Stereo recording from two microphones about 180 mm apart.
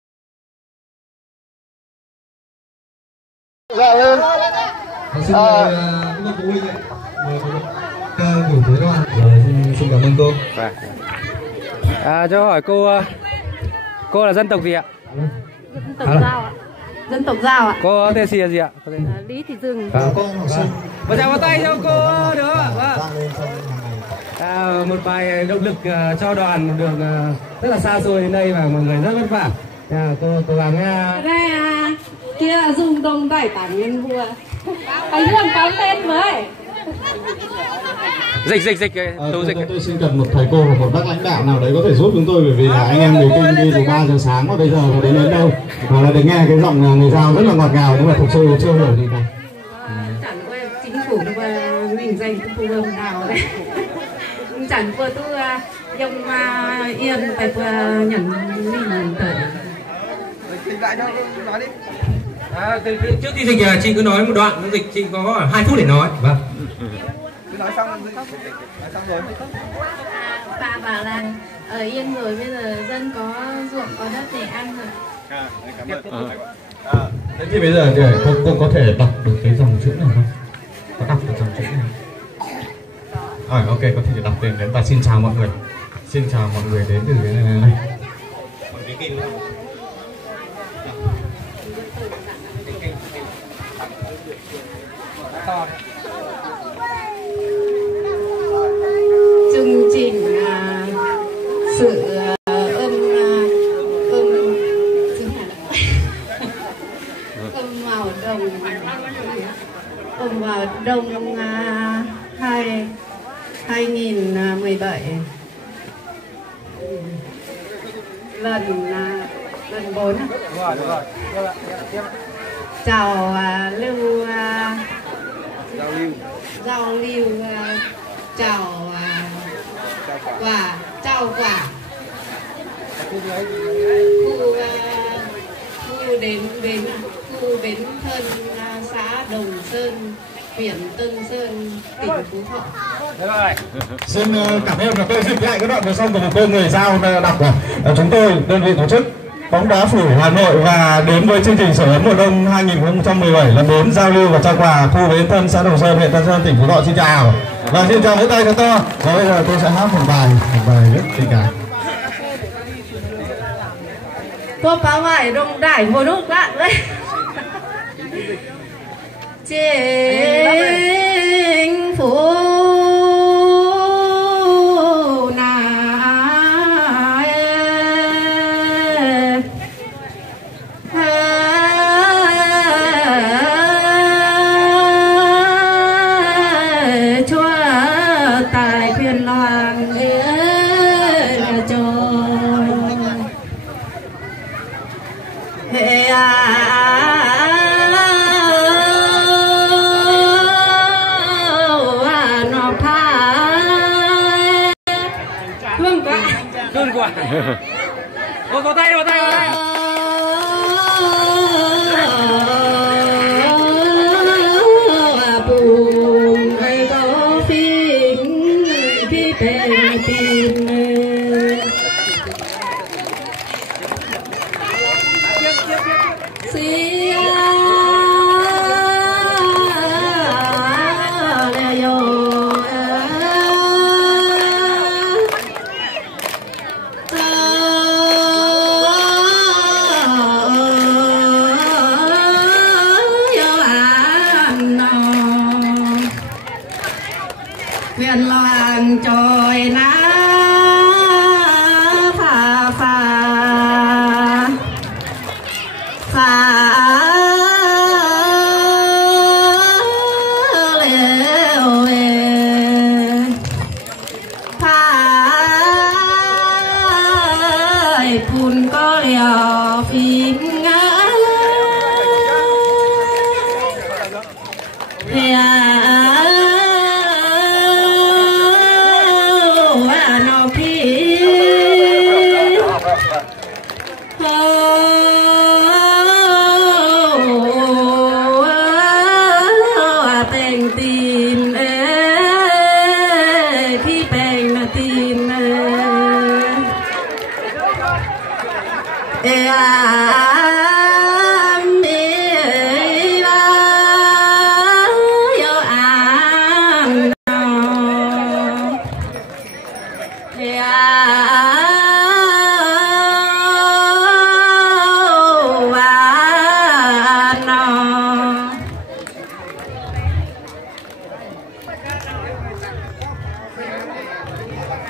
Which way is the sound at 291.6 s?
10° left (ahead or behind).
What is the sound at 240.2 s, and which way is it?
Carnatic music, 40° right (ahead or behind).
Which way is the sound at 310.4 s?
30° left (ahead or behind).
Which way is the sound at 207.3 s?
Centre (ahead or behind).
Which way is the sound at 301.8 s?
20° left (ahead or behind).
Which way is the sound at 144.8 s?
5° right (ahead or behind).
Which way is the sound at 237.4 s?
30° right (ahead or behind).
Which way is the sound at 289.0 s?
20° left (ahead or behind).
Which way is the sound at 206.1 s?
25° right (ahead or behind).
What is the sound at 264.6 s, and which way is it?
Music, 15° left (ahead or behind).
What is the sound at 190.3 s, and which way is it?
Singing, 25° left (ahead or behind).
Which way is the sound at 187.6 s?
Centre (ahead or behind).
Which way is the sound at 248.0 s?
60° right (ahead or behind).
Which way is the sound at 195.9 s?
15° left (ahead or behind).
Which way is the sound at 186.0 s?
Centre (ahead or behind).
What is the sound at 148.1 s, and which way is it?
Speech, centre (ahead or behind).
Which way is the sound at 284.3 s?
40° left (ahead or behind).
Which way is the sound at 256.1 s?
10° left (ahead or behind).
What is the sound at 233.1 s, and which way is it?
Carnatic music, 15° right (ahead or behind).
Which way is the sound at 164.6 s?
Centre (ahead or behind).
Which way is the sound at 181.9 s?
10° right (ahead or behind).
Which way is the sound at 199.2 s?
10° left (ahead or behind).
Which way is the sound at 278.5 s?
35° left (ahead or behind).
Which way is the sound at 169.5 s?
Centre (ahead or behind).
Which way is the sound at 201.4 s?
5° left (ahead or behind).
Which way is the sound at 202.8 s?
5° left (ahead or behind).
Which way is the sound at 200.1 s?
5° left (ahead or behind).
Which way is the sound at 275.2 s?
35° left (ahead or behind).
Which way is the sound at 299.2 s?
20° left (ahead or behind).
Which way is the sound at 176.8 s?
20° right (ahead or behind).